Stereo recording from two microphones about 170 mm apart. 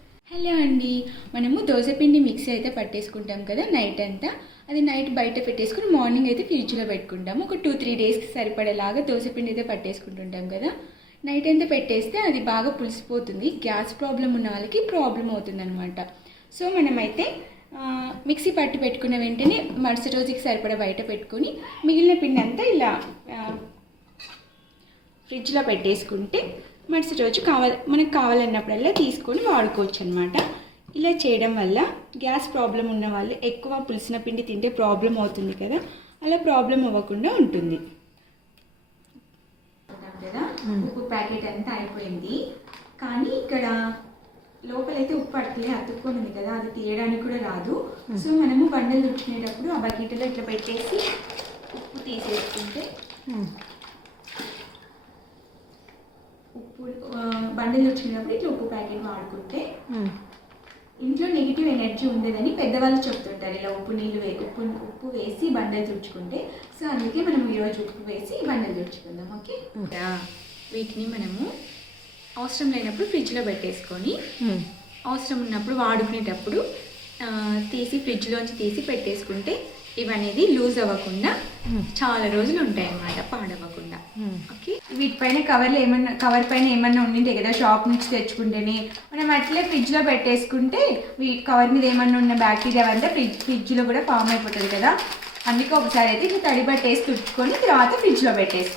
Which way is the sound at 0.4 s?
25° right (ahead or behind).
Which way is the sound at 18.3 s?
25° right (ahead or behind).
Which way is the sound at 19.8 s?
25° right (ahead or behind).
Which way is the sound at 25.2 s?
30° right (ahead or behind).